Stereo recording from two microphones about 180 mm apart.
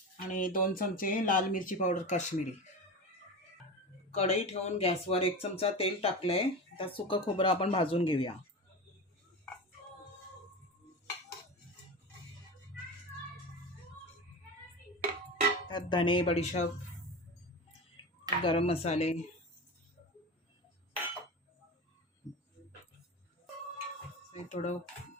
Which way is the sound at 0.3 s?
45° left (ahead or behind).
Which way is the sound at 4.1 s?
35° left (ahead or behind).